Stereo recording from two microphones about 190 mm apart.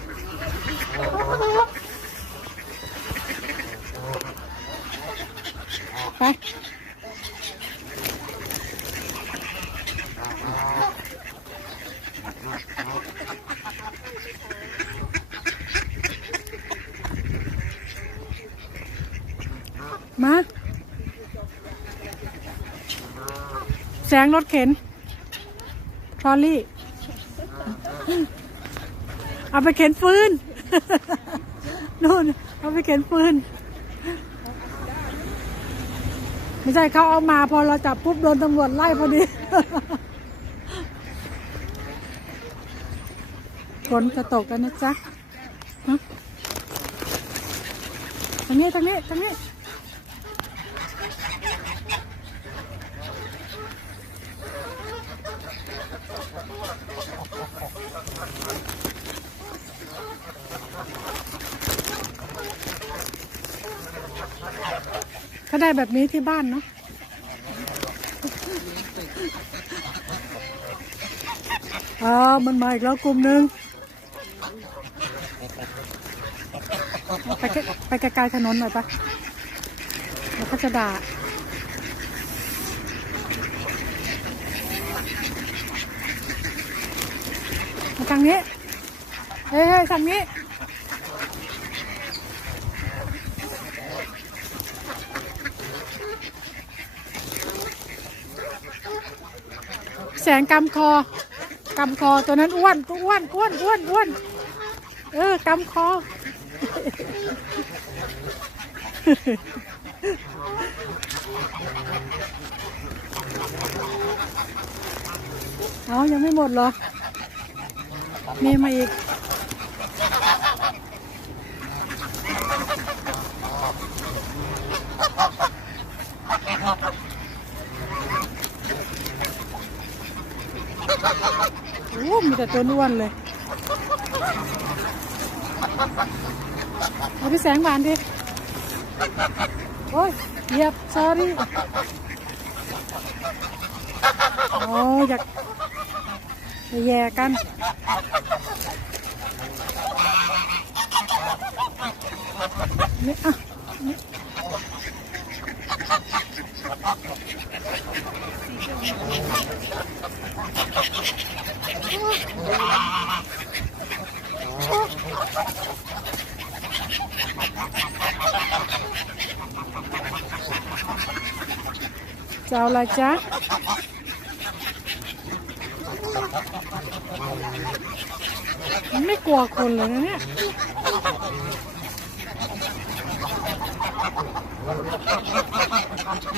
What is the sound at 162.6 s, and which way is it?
Speech, centre (ahead or behind).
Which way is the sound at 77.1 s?
35° right (ahead or behind).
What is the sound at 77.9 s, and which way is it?
Speech, 15° right (ahead or behind).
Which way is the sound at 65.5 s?
Centre (ahead or behind).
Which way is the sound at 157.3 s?
60° left (ahead or behind).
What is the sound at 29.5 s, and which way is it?
Speech, 10° left (ahead or behind).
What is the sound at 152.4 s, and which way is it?
Goose, centre (ahead or behind).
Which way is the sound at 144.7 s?
15° right (ahead or behind).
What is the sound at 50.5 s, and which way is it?
Fowl, 55° right (ahead or behind).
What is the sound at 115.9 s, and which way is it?
Speech, 15° left (ahead or behind).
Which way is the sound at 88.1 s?
10° right (ahead or behind).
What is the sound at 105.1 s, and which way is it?
Speech, 10° left (ahead or behind).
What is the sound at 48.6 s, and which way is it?
Speech, 20° left (ahead or behind).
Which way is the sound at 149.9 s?
65° left (ahead or behind).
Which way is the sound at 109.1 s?
10° left (ahead or behind).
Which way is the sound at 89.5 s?
15° left (ahead or behind).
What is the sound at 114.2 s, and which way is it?
Goose, 50° left (ahead or behind).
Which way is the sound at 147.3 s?
10° left (ahead or behind).